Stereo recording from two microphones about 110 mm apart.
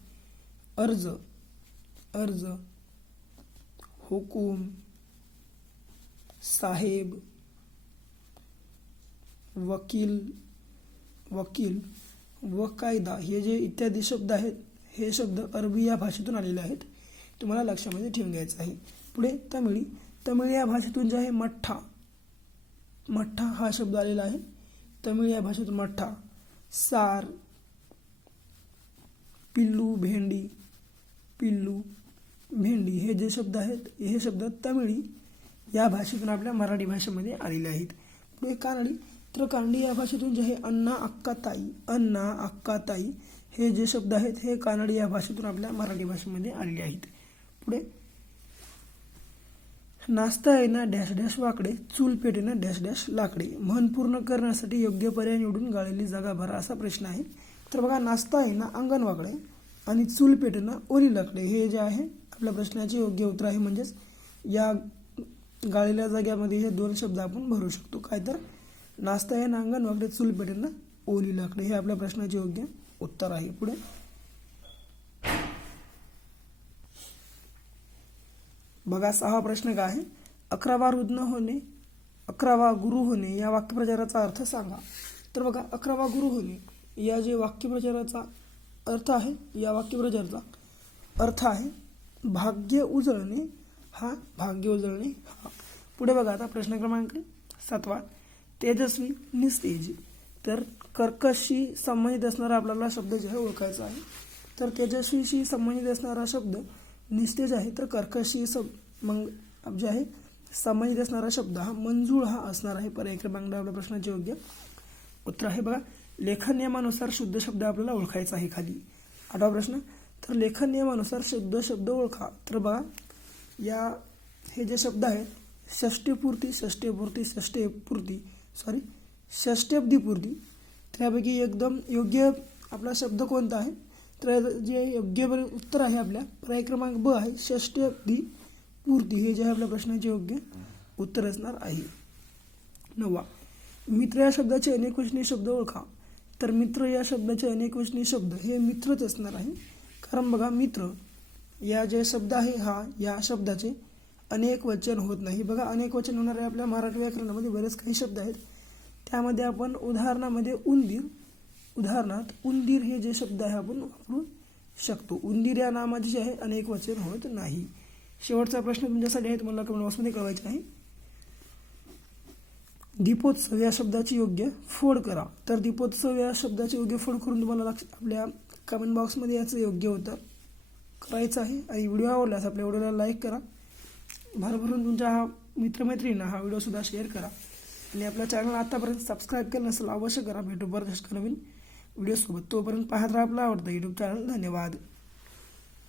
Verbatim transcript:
अर्ज अर्ज हुकूम साहेब वकील वकील व कायदा हे जे इत्यादी शब्द आहेत हे शब्द अरबी या भाषेतून आलेले आहेत, तुम्हाला लक्षामध्ये ठेवून घ्यायचं आहे. पुढे तमिळी तमिळ या भाषेतून जे आहे मठ्ठा मठ्ठा हा शब्द आलेला आहे. तमिळ या भाषेतून मठ्ठा. सार पिल्लू भेंडी पिल्लू भेंडी हे जे शब्द आहेत हे शब्द तमिळी या भाषेतून आपल्या मराठी भाषेमध्ये आलेले आहेत. पुढे कानडी तर कानडी या भाषेतून जे आहे अण्णा अक्का ताई अण्णा अक्का ताई हे जे शब्द आहेत हे कानडी या भाषेतून आपल्या मराठी भाषेमध्ये आलेले आहेत. पुढे नाचता येईना डॅश डॅश वाकडे चूल पेटेना डॅश डॅश लाकडे. म्हण पूर्ण करण्यासाठी योग्य पर्याय निवडून गाळलेली जागा भरा असा प्रश्न आहे. तर बघा नाचता येईना अंगण वाकडे आणि चूल पेटेना ओली लाकडे हे जे आहे आपल्या प्रश्नाचे योग्य उत्तर आहे. म्हणजेच या गाळलेल्या जाग्यामध्ये हे दोन शब्द आपण भरू शकतो. काय तर नाचता येईना अंगण वाकडे चूल पेटेना ओली लाकडे हे आपल्या प्रश्नाचे योग्य उत्तर आहे. पुढे बघा सहा प्रश्न काय आहे. अकरावा रुग्ण होणे अकरावा गुरु होणे या वाक्यप्रचाराचा अर्थ सांगा. तर बघा अकरावा गुरु होणे या जे वाक्यप्रचाराचा अर्थ आहे या वाक्यप्रचाराचा अर्थ आहे भाग्य उजळणे हा भाग्य उजळणे हा. पुढे बघा आता प्रश्न क्रमांक सातवा तेजस्वी निस्तेज. तर कर्कशशी संबंधित असणारा आपल्याला शब्द जे आहे ओळखायचा आहे. तर तेजस्वीशी संबंधित असणारा शब्द निस्तेज आहे. तर कर्कशशी सब मग जे आहे संबंधित असणारा शब्द हा मंजूळ हा असणार आहे. पर्याय क्रमांक आपल्या प्रश्नाचे योग्य उत्तर आहे. बघा लेखन नियमानुसार शुद्ध शब्द आपल्याला ओळखायचा आहे. खाली आठवा प्रश्न तर लेखन नियमानुसार शुद्ध शब्द ओळखा. तर बघा या हे जे शब्द आहेत षष्टीपूर्ती षष्टीपूर्ती षष्टीपूर्ती सॉरी षष्ट्यब्दीपूर्ती त्यापैकी एकदम योग्य आपला शब्द कोणता आहे. तर जे योग्य उत्तर आहे आपल्या पर्याय क्रमांक ब आहे षष्ट्यब्दी पूर्ती हे जे आहे आपल्या प्रश्नाचे योग्य उत्तर असणार आहे. नववा मित्र या शब्दाचे अनेकवचनी शब्द ओळखा. तर मित्र या शब्दाचे अनेकवचनी शब्द हे मित्रच असणार आहे. कारण बघा मित्र या जे शब्द आहे हा या शब्दाचे अनेक वचन होत नाही. बघा अनेक वचन होणारे आपल्या मराठी व्याकरणामध्ये बरेच काही शब्द आहेत. त्यामध्ये आपण उदाहरणामध्ये उंदीर उदाहरणार्थ उंदीर हे जे शब्द आहे आपण वापरू शकतो. उंदीर या नामाचे जे आहे अनेक वचन होत नाही. शेवटचा प्रश्न तुमच्यासाठी आहे तुम्हाला कमेंट बॉक्समध्ये कळवायचा आहे. दीपोत्सव या शब्दाची योग्य फोड करा. तर दीपोत्सव या शब्दाची योग्य फोड करून तुम्हाला आपल्या कमेंट बॉक्समध्ये याचं योग्य उत्तर करायचं आहे. आणि व्हिडिओ आवडल्यास आपल्या व्हिडिओला लाईक करा. भरभरून तुमच्या हा मित्रमैत्रिणींना हा व्हिडिओसुद्धा शेअर करा. आणि आपल्या चॅनल आतापर्यंत सबस्क्राईब केलं नसेल अवश्य करा. भेटू परत नवीन व्हिडिओसोबत. तोपर्यंत पाहत राहा आपला आवडता यूट्यूब चॅनल. धन्यवाद.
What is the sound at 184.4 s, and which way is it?
Speech, 15° left (ahead or behind).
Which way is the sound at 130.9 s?
35° left (ahead or behind).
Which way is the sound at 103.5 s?
40° left (ahead or behind).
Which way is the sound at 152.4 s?
35° left (ahead or behind).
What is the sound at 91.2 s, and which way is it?
A woman's voice, 30° left (ahead or behind).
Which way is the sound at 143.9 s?
25° left (ahead or behind).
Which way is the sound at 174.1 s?
20° left (ahead or behind).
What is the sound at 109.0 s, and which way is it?
A woman's voice, 30° left (ahead or behind).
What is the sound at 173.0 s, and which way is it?
Speech, 20° left (ahead or behind).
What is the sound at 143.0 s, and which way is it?
Speech, 10° left (ahead or behind).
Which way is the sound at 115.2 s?
15° left (ahead or behind).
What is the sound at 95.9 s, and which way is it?
A woman's voice, 25° left (ahead or behind).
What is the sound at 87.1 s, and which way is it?
Speech, 55° left (ahead or behind).